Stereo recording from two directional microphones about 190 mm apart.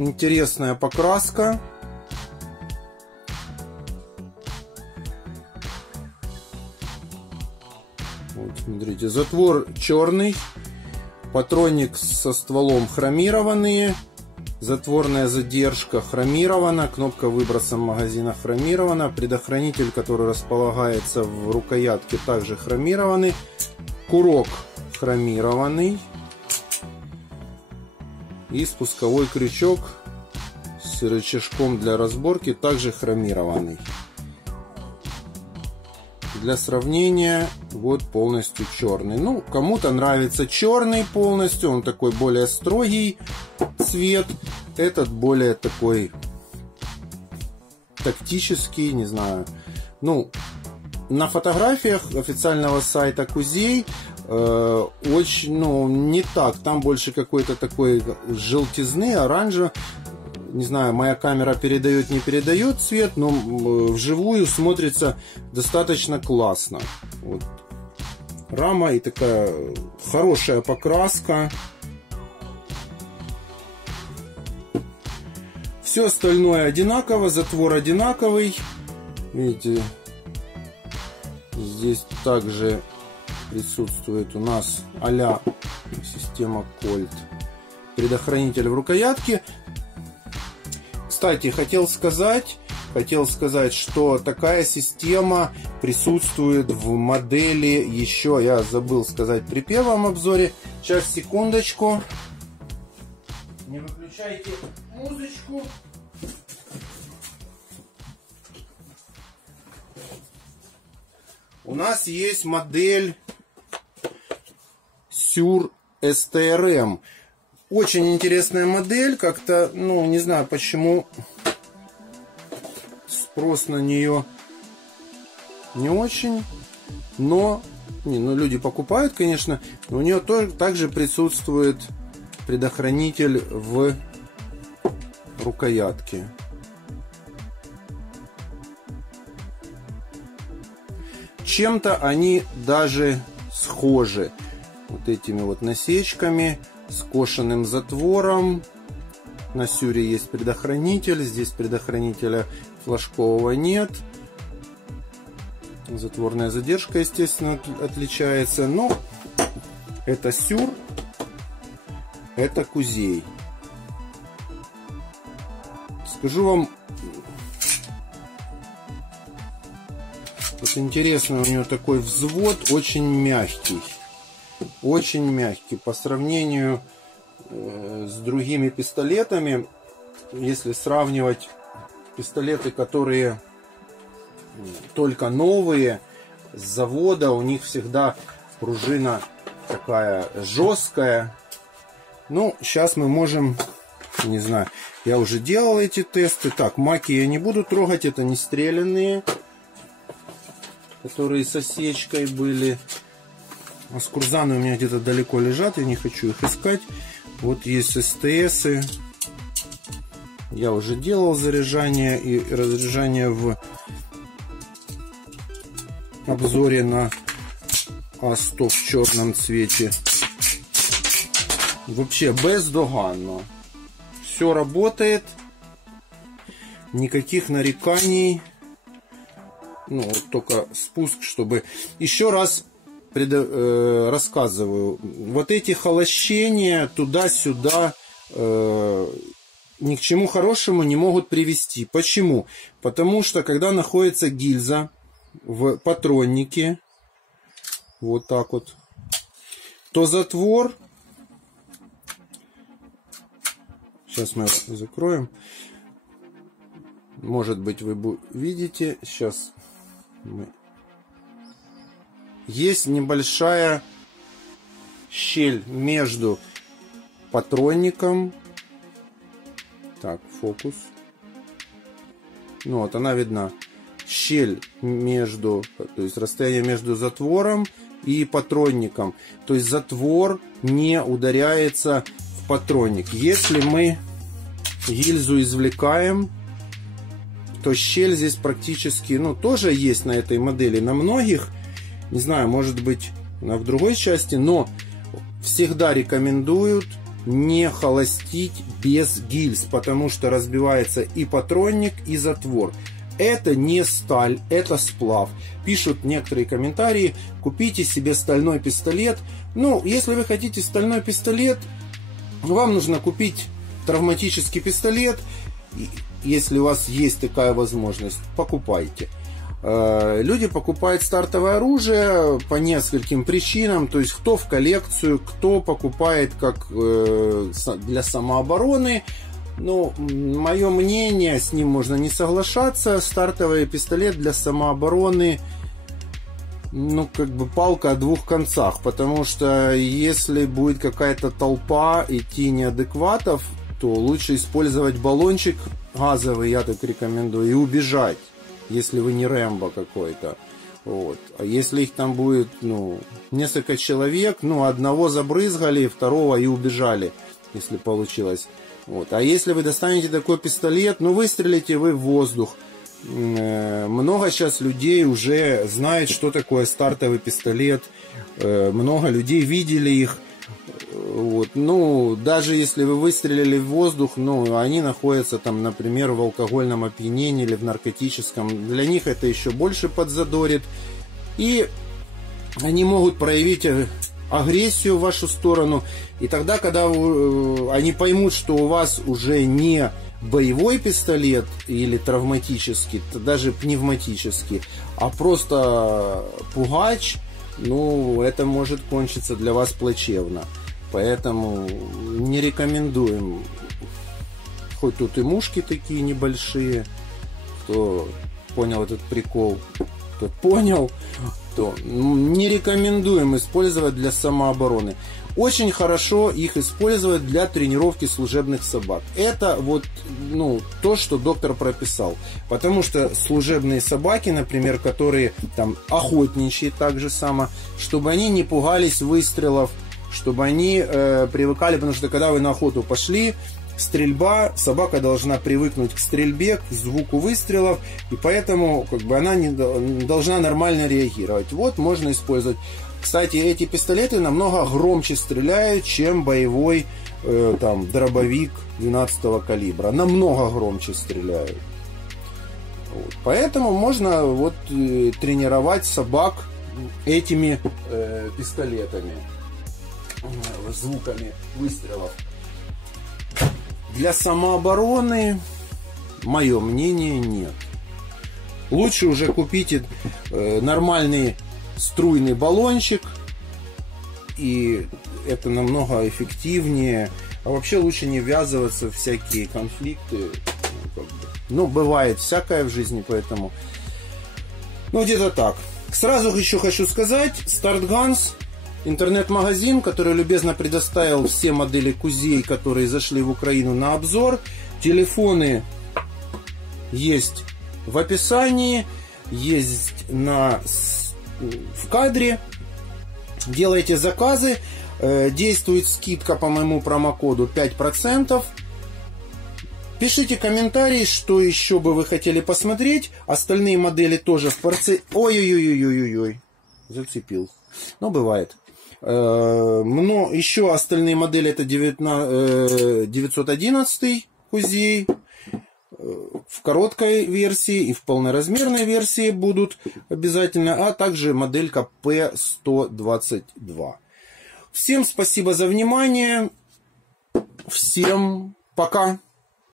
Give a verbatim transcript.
Интересная покраска. Вот, смотрите, затвор черный, патроник со стволом хромированные, затворная задержка хромирована, кнопка выброса магазина хромирована, предохранитель, который располагается в рукоятке, также хромированный, курок хромированный и спусковой крючок с рычажком для разборки также хромированный. Для сравнения, вот полностью черный. Ну, кому-то нравится черный полностью, он такой более строгий цвет. Этот более такой тактический, не знаю. Ну, на фотографиях официального сайта Кузей э, очень, ну, не так. Там больше какой-то такой желтизны, оранжевый. Не знаю, моя камера передает, не передает цвет, но вживую смотрится достаточно классно. Вот. Рама и такая хорошая покраска. Все остальное одинаково, затвор одинаковый. Видите, здесь также присутствует у нас а-ля система Colt. Предохранитель в рукоятке. Кстати, хотел сказать, хотел сказать, что такая система присутствует в модели еще, я забыл сказать при первом обзоре. Сейчас, секундочку. Не выключайте музычку. У нас есть модель Sur эс тэ эр эм. Очень интересная модель, как-то, ну, не знаю, почему спрос на нее не очень, но, не, ну, люди покупают, конечно, но у нее тоже также присутствует предохранитель в рукоятке. Чем-то они даже схожи, вот этими вот насечками, скошенным затвором. На Сюре есть предохранитель, здесь предохранителя флажкового нет. Затворная задержка, естественно, отличается, но это Сюр, это Кузей. Скажу вам, вот интересно, у нее такой взвод, очень мягкий. Очень мягкий по сравнению э, с другими пистолетами. Если сравнивать пистолеты, которые только новые, с завода, у них всегда пружина такая жесткая. Ну, сейчас мы можем, не знаю, я уже делал эти тесты. Так, маки я не буду трогать, это не стрелянные, которые с осечкой были. Аскурзаны у меня где-то далеко лежат, я не хочу их искать. Вот есть эс тэ эсы. Я уже делал заряжание и разряжание в обзоре на а сто в черном цвете. Вообще бездоганно. Все работает. Никаких нареканий. Ну, вот только спуск, чтобы... Еще раз Пред, э, рассказываю, вот эти холощения туда-сюда э, ни к чему хорошему не могут привести. Почему? Потому что когда находится гильза в патроннике, вот так вот, то затвор, сейчас мы его закроем, может быть вы видите, сейчас мы... Есть небольшая щель между патронником. Так, фокус. Ну вот она видна. Щель между, то есть расстояние между затвором и патронником. То есть затвор не ударяется в патронник. Если мы гильзу извлекаем, то щель здесь практически, ну, тоже есть на этой модели, на многих, не знаю, может быть, на в другой части, но всегда рекомендуют не холостить без гильз, потому что разбивается и патронник, и затвор. Это не сталь, это сплав. Пишут некоторые комментарии: купите себе стальной пистолет. Ну, если вы хотите стальной пистолет, вам нужно купить травматический пистолет. Если у вас есть такая возможность, покупайте. Люди покупают стартовое оружие по нескольким причинам. То есть кто в коллекцию, кто покупает как для самообороны. Ну, мое мнение, с ним можно не соглашаться. Стартовый пистолет для самообороны, ну, как бы палка о двух концах. Потому что если будет какая-то толпа идти неадекватов, то лучше использовать баллончик газовый, я так рекомендую, и убежать, если вы не Рэмбо какой-то. Вот. А если их там будет, ну, несколько человек, ну, одного забрызгали, второго и убежали, если получилось. Вот. А если вы достанете такой пистолет, ну, выстрелите вы в воздух. Много сейчас людей уже знает, что такое стартовый пистолет. Много людей видели их. Вот. Ну, даже если вы выстрелили в воздух, ну, они находятся там, например, в алкогольном опьянении или в наркотическом. Для них это еще больше подзадорит. И они могут проявить агрессию в вашу сторону. И тогда, когда вы, они поймут, что у вас уже не боевой пистолет или травматический, даже пневматический, а просто пугач, ну, это может кончиться для вас плачевно. Поэтому не рекомендуем. Хоть тут и мушки такие небольшие. Кто понял этот прикол, кто понял, то не рекомендуем использовать для самообороны. Очень хорошо их использовать для тренировки служебных собак. Это вот, ну, то, что доктор прописал. Потому что служебные собаки, например, которые там охотничьи, так же само, чтобы они не пугались выстрелов, чтобы они э, привыкали, потому что когда вы на охоту пошли, стрельба, собака должна привыкнуть к стрельбе, к звуку выстрелов, и поэтому как бы она не должна нормально реагировать. Вот можно использовать. Кстати, эти пистолеты намного громче стреляют, чем боевой э, там, дробовик двенадцатого калибра. Намного громче стреляют. Вот. Поэтому можно вот, э, тренировать собак этими э, пистолетами, э, звуками выстрелов. Для самообороны, мое мнение, нет. Лучше уже купите э, нормальный струйный баллончик, и это намного эффективнее. А вообще лучше не ввязываться в всякие конфликты. Ну, как бы. Ну, бывает всякое в жизни, поэтому, ну, где-то так. Сразу еще хочу сказать, StartGuns, интернет-магазин, который любезно предоставил все модели кузей, которые зашли в Украину, на обзор. Телефоны есть в описании, есть на в кадре. Делайте заказы. Действует скидка по моему промокоду пять процентов. Пишите комментарии, что еще бы вы хотели посмотреть. Остальные модели тоже в порце. Ой-ой-ой-ой-ой-ой. Зацепил. Но бывает. Но еще остальные модели это девятьсот одиннадцать кузей. В короткой версии и в полноразмерной версии будут обязательно, а также моделька пэ сто двадцать два. Всем спасибо за внимание. Всем пока.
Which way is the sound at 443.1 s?
30° left (ahead or behind).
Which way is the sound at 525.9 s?
35° left (ahead or behind).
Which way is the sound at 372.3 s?
25° left (ahead or behind).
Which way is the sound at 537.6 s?
30° left (ahead or behind).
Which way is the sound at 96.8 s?
35° left (ahead or behind).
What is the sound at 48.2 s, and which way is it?
Speech, 25° left (ahead or behind).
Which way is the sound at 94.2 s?
30° left (ahead or behind).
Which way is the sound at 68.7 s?
45° left (ahead or behind).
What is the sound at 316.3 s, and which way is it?
Speech, 35° left (ahead or behind).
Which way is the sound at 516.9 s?
15° left (ahead or behind).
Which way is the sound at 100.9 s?
Centre (ahead or behind).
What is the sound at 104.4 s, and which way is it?
Speech, centre (ahead or behind).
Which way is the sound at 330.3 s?
35° left (ahead or behind).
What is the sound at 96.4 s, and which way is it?
Music, 35° left (ahead or behind).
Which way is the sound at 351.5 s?
25° left (ahead or behind).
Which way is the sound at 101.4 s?
25° left (ahead or behind).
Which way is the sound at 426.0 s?
20° left (ahead or behind).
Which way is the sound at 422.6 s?
40° left (ahead or behind).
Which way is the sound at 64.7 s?
30° left (ahead or behind).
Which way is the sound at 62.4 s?
25° left (ahead or behind).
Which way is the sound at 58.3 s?
25° left (ahead or behind).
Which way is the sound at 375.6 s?
25° left (ahead or behind).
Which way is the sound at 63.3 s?
Centre (ahead or behind).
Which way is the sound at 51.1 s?
25° left (ahead or behind).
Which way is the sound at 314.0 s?
30° left (ahead or behind).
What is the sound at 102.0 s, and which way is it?
Music, centre (ahead or behind).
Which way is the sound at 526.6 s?
30° left (ahead or behind).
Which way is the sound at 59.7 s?
Centre (ahead or behind).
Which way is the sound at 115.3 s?
25° left (ahead or behind).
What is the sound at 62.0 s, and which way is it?
Speech, centre (ahead or behind).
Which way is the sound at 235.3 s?
40° left (ahead or behind).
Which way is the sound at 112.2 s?
40° left (ahead or behind).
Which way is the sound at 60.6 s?
25° left (ahead or behind).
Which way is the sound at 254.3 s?
35° left (ahead or behind).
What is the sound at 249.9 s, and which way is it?
Speech, 35° left (ahead or behind).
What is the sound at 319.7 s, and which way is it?
Speech, 20° left (ahead or behind).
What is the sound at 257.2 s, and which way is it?
Speech, 20° left (ahead or behind).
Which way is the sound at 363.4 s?
20° left (ahead or behind).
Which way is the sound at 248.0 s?
35° left (ahead or behind).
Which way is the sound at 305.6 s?
30° left (ahead or behind).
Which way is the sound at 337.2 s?
20° left (ahead or behind).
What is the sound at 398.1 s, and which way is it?
Speech, 35° left (ahead or behind).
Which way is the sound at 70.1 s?
45° left (ahead or behind).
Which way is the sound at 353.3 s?
25° left (ahead or behind).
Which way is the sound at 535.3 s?
35° left (ahead or behind).